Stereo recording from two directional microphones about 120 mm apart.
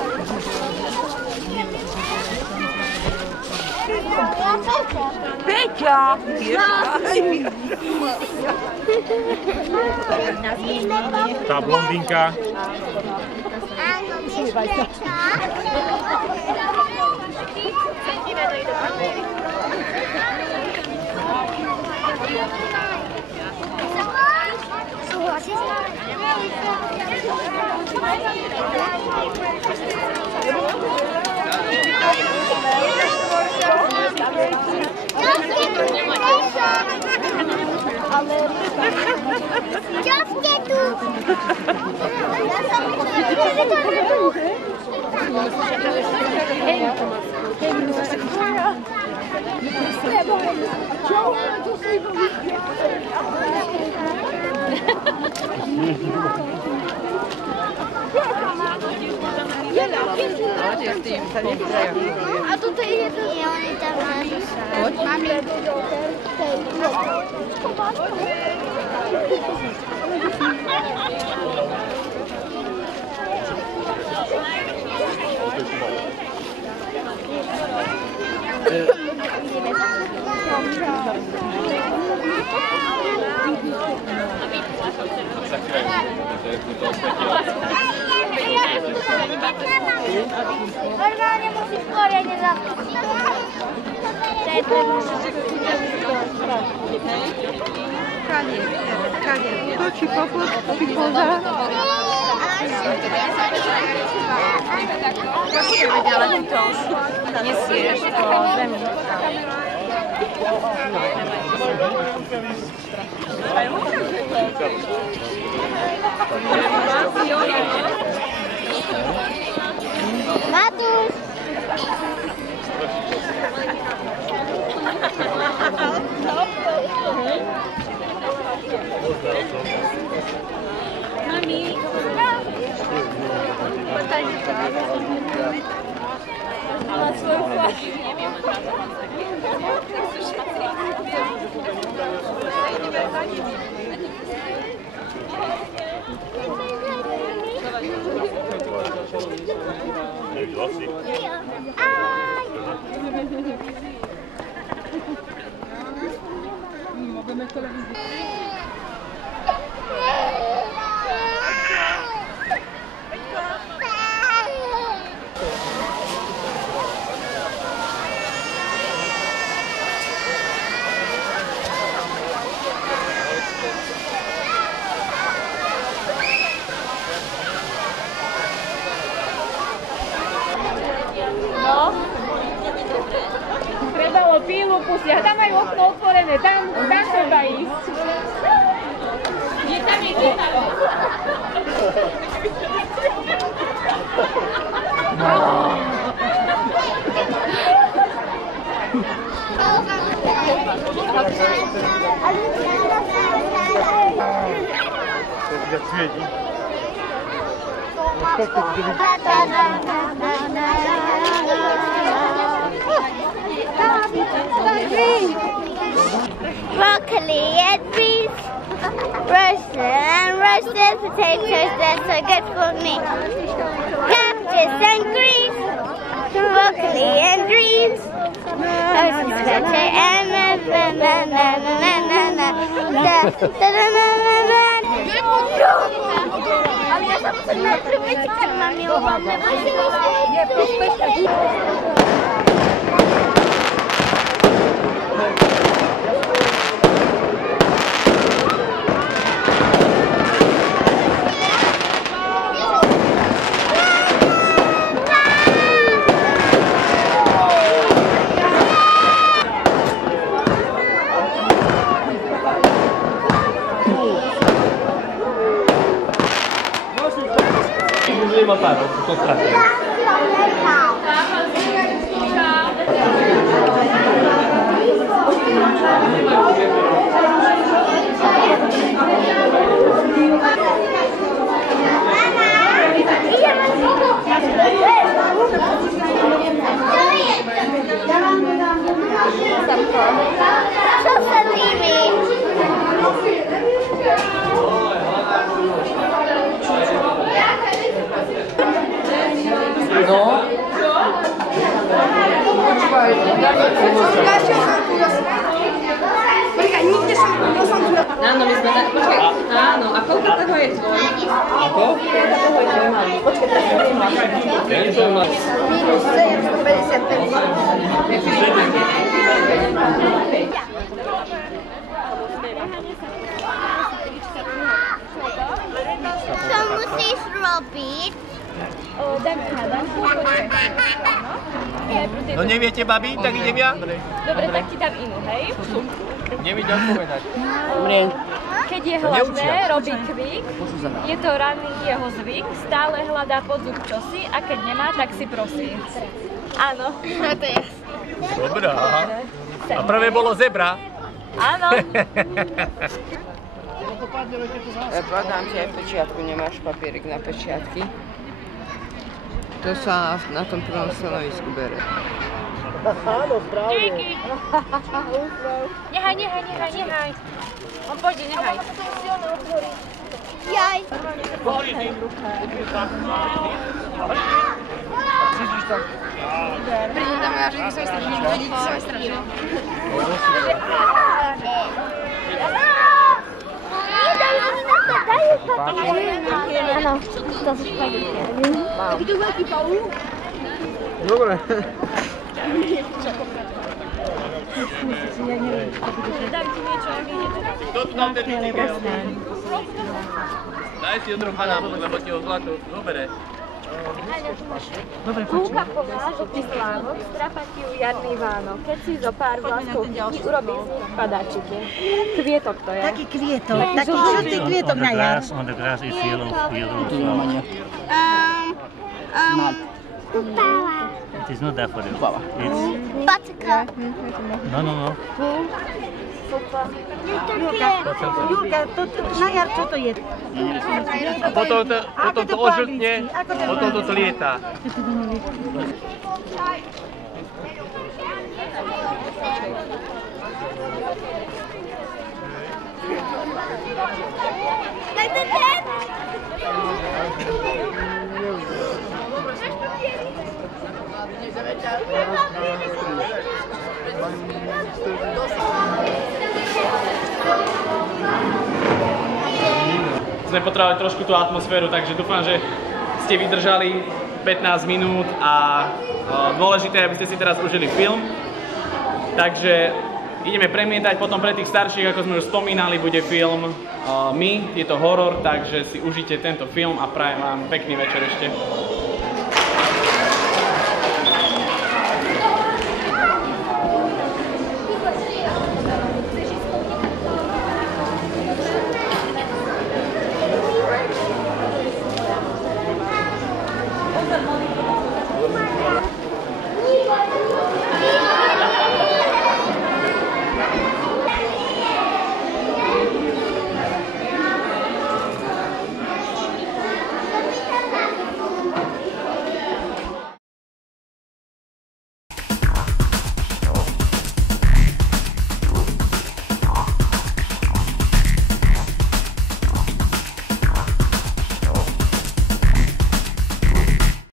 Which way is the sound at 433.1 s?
5° left (ahead or behind).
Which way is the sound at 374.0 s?
10° right (ahead or behind).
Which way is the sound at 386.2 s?
5° right (ahead or behind).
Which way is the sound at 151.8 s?
5° left (ahead or behind).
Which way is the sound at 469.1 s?
15° left (ahead or behind).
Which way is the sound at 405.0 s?
10° left (ahead or behind).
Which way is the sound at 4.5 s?
5° left (ahead or behind).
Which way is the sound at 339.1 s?
20° left (ahead or behind).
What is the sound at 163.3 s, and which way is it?
Baby cry, 5° right (ahead or behind).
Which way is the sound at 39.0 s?
Centre (ahead or behind).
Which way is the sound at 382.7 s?
15° left (ahead or behind).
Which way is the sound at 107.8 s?
50° left (ahead or behind).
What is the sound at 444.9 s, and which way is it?
Speech, 15° left (ahead or behind).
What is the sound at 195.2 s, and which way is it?
Chatter, centre (ahead or behind).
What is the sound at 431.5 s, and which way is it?
Speech, 10° right (ahead or behind).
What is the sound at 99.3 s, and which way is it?
Speech, 5° right (ahead or behind).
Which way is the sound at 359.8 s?
30° left (ahead or behind).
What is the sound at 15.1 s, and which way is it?
A woman's voice, centre (ahead or behind).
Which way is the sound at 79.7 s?
10° right (ahead or behind).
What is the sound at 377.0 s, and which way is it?
Speech, 5° right (ahead or behind).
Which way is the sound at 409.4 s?
15° right (ahead or behind).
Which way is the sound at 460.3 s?
10° left (ahead or behind).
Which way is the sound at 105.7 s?
30° left (ahead or behind).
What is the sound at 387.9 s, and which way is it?
A man's voice, 15° left (ahead or behind).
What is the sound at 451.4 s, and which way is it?
Speech, 30° left (ahead or behind).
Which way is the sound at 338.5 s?
10° left (ahead or behind).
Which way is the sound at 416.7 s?
65° left (ahead or behind).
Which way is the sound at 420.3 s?
45° left (ahead or behind).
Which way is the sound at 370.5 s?
5° right (ahead or behind).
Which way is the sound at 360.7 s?
20° left (ahead or behind).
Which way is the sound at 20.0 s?
5° left (ahead or behind).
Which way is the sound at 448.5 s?
25° left (ahead or behind).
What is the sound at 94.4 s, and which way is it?
Speech, 15° left (ahead or behind).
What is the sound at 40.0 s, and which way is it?
Speech, 15° left (ahead or behind).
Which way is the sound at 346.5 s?
5° right (ahead or behind).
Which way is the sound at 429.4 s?
15° left (ahead or behind).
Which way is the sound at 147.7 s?
40° left (ahead or behind).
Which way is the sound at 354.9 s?
15° left (ahead or behind).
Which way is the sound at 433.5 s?
5° right (ahead or behind).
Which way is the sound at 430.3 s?
Centre (ahead or behind).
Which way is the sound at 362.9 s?
10° left (ahead or behind).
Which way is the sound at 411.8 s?
20° left (ahead or behind).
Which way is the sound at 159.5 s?
5° right (ahead or behind).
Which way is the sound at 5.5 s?
5° left (ahead or behind).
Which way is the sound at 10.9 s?
15° right (ahead or behind).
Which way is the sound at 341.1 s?
10° left (ahead or behind).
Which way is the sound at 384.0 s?
15° left (ahead or behind).